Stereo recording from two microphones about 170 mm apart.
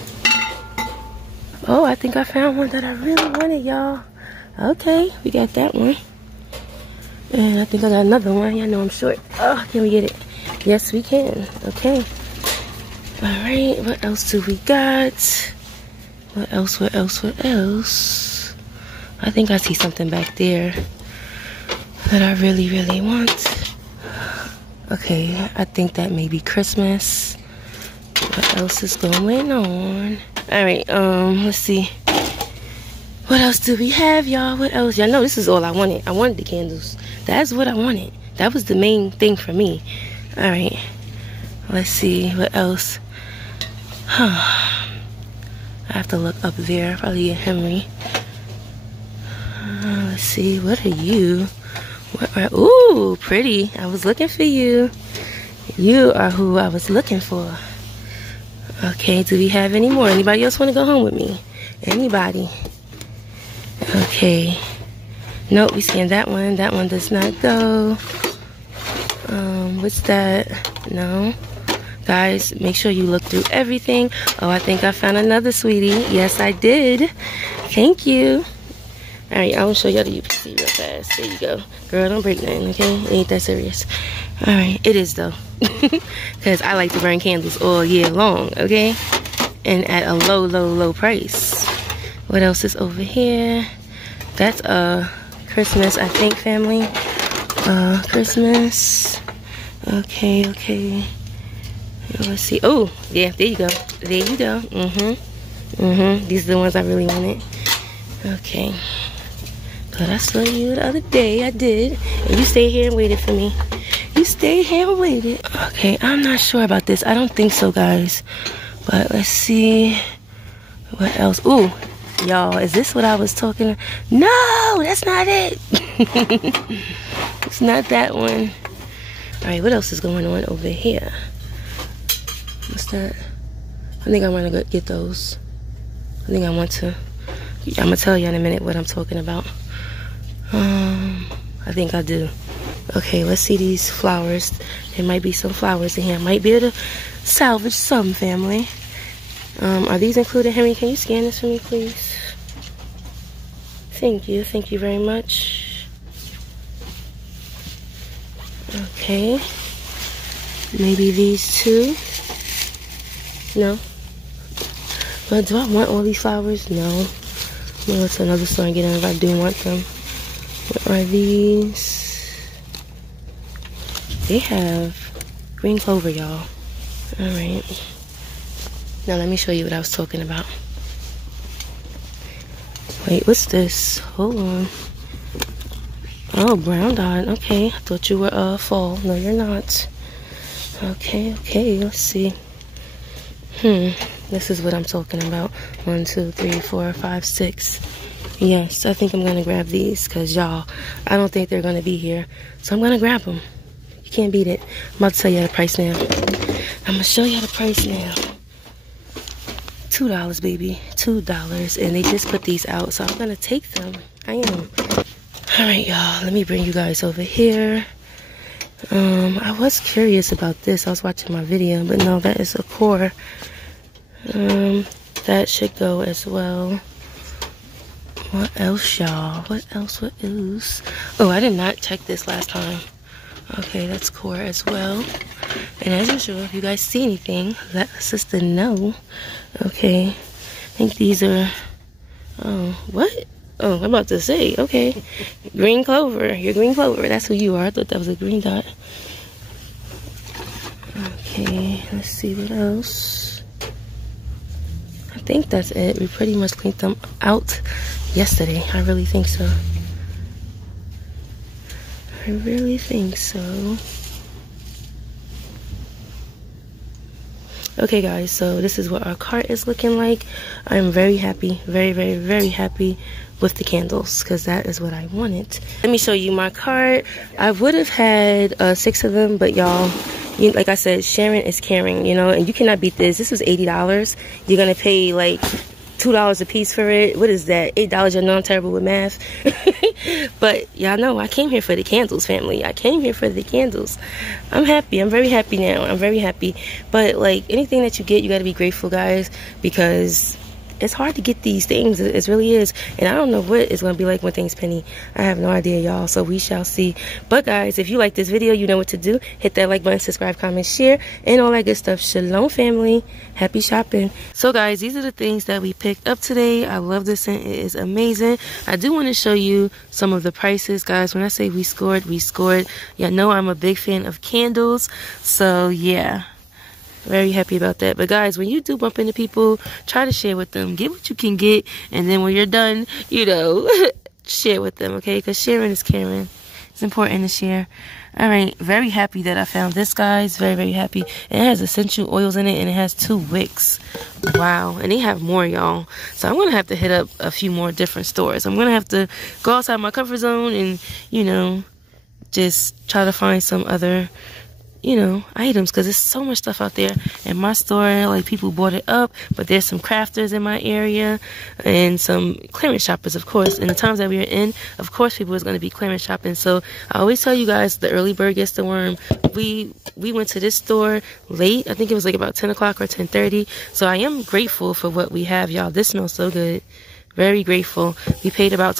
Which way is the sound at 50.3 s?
20° left (ahead or behind).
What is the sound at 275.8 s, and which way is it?
Speech, centre (ahead or behind).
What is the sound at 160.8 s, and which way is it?
Speech, 15° left (ahead or behind).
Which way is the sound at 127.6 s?
15° right (ahead or behind).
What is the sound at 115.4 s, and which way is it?
Speech, 5° left (ahead or behind).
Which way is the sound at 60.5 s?
25° left (ahead or behind).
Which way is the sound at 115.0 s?
20° left (ahead or behind).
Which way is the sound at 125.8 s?
Centre (ahead or behind).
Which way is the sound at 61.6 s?
15° left (ahead or behind).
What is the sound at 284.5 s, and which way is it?
Speech, 10° left (ahead or behind).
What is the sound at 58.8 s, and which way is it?
Speech, 10° left (ahead or behind).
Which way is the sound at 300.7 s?
10° left (ahead or behind).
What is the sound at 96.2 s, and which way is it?
Speech, 15° left (ahead or behind).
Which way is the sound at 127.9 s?
5° right (ahead or behind).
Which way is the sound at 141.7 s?
10° left (ahead or behind).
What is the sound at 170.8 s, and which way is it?
Speech, 20° left (ahead or behind).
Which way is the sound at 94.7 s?
10° left (ahead or behind).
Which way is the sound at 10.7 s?
10° right (ahead or behind).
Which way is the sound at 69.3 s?
20° left (ahead or behind).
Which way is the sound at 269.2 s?
5° left (ahead or behind).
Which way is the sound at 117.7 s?
10° right (ahead or behind).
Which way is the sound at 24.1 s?
Centre (ahead or behind).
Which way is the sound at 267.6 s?
10° right (ahead or behind).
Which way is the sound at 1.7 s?
5° right (ahead or behind).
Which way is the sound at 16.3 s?
5° left (ahead or behind).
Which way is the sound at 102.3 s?
5° left (ahead or behind).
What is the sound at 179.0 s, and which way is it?
Speech, 10° left (ahead or behind).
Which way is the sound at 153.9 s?
10° left (ahead or behind).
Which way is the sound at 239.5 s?
15° left (ahead or behind).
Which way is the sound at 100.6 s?
10° left (ahead or behind).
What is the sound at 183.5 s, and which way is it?
Speech, 5° left (ahead or behind).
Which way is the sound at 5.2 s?
40° right (ahead or behind).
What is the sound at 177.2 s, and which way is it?
Speech, centre (ahead or behind).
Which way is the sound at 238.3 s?
25° left (ahead or behind).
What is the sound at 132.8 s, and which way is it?
Speech, 20° right (ahead or behind).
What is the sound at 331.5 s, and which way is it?
Speech, 5° right (ahead or behind).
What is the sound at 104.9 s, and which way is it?
Speech, 20° left (ahead or behind).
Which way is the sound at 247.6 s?
30° left (ahead or behind).